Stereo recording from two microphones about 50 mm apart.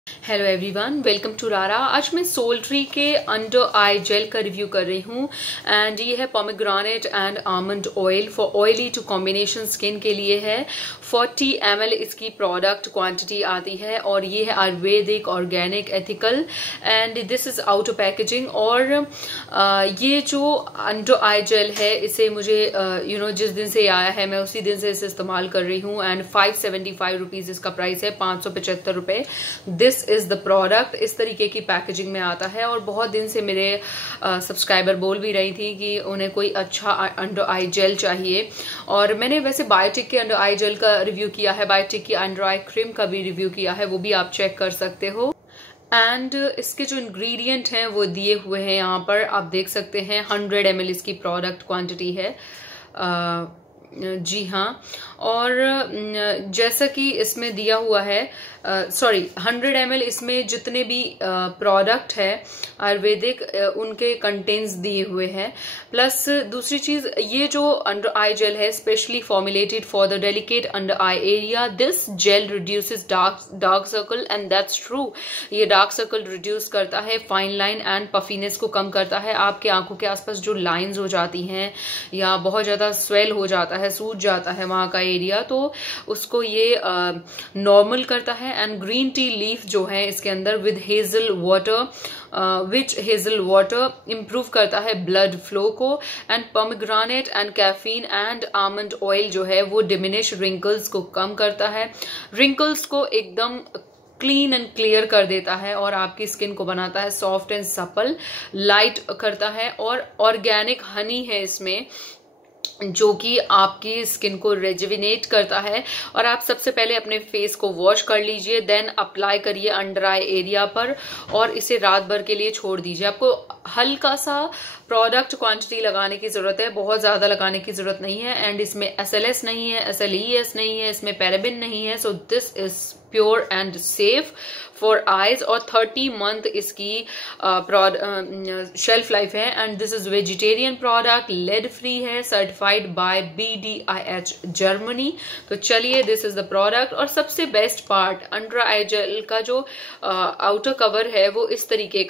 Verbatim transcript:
Hello everyone, welcome to रारा। आज मैं सोल्ट्री के अंडर आई जेल का रिव्यू कर रही हूँ एंड ये है pomegranate and almond oil for oily to combination skin के लिए है। चालीस एम एल इसकी प्रोडक्ट क्वांटिटी आती है और ये है Ayurvedic, organic, ethical and this is out of packaging. और आ, ये जो अंडर आई जेल है इसे मुझे यू नो जिस दिन से आया है मैं उसी दिन से इसे इस्तेमाल कर रही हूँ and five seventy five rupees इसका प्राइस है, पाँच सौ पचहत्तर रुपए। This is the product. इस तरीके की पैकेजिंग में आता है और बहुत दिन से मेरे सब्सक्राइबर बोल भी रही थी कि उन्हें कोई अच्छा अंडर आई जेल चाहिए और मैंने वैसे बायोटिक के अंडर आई जेल का रिव्यू किया है, बायोटिक की अंडर आई क्रीम का भी रिव्यू किया है, वो भी आप चेक कर सकते हो। एंड इसके जो इंग्रेडिएंट हैं वो दिए हुए हैं यहाँ पर, आप देख सकते हैं। हंड्रेड एम एल इसकी प्रोडक्ट क्वांटिटी है, आ, जी हाँ। और जैसा कि इसमें दिया हुआ है, सॉरी हंड्रेड एम एल इसमें जितने भी प्रोडक्ट है आयुर्वेदिक उनके कंटेंट्स दिए हुए हैं। प्लस दूसरी चीज, ये जो अंडर आई जेल है specially formulated for the delicate under eye area. This jail reduces dark dark circle and that's true. ये डार्क सर्कल रिड्यूस करता है, फाइन लाइन एंड पफीनेस को कम करता है। आपके आंखों के आसपास जो लाइंस हो जाती हैं या बहुत ज्यादा स्वेल हो जाता है, सूज जाता है वहां का एरिया, तो उसको ये नॉर्मल करता है। एंड ग्रीन टी लीफ जो है इसके अंदर with hazel water, which hazel water improve करता है ब्लड फ्लो को। And pomegranate and caffeine and almond oil जो है वो डिमिनिश रिंकल्स को कम करता है, रिंकल्स को एकदम क्लीन एंड क्लियर कर देता है और आपकी स्किन को बनाता है सॉफ्ट एंड सपल, लाइट करता है। और ऑर्गेनिक हनी है इसमें जो कि आपकी स्किन को रेजुविनेट करता है। और आप सबसे पहले अपने फेस को वॉश कर लीजिए, देन अप्लाई करिए अंडर आई एरिया पर और इसे रात भर के लिए छोड़ दीजिए। आपको हल्का सा प्रोडक्ट क्वांटिटी लगाने की जरूरत है, बहुत ज्यादा लगाने की जरूरत नहीं है। एंड इसमें एस एल एस नहीं है, एस एल ई एस नहीं है, इसमें पैराबिन नहीं है। So this is pure and safe for eyes. और थर्टी मंथ इसकी शेल्फ लाइफ है and this is vegetarian product, lead free है, certified by B D I H Germany. तो चलिए, दिस इज द प्रोडक्ट। और सबसे बेस्ट पार्ट, अंडर आई jail का जो आउटर कवर है वो इस तरीके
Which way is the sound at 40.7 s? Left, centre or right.
Left.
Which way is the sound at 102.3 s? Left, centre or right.
Left.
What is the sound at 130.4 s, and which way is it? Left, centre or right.
A woman's voice, left.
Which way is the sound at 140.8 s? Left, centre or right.
Left.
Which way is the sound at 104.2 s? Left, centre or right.
Left.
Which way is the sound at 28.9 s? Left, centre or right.
Left.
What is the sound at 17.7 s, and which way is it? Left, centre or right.
Speech, left.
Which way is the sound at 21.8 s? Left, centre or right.
Left.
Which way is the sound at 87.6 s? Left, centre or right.
Left.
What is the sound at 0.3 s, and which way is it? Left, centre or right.
Speech, left.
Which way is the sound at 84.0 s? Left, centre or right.
Left.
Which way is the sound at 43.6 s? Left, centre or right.
Left.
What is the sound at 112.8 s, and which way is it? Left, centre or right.
Speech, left.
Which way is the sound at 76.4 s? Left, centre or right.
Left.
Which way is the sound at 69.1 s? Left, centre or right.
Left.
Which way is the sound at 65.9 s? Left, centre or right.
Left.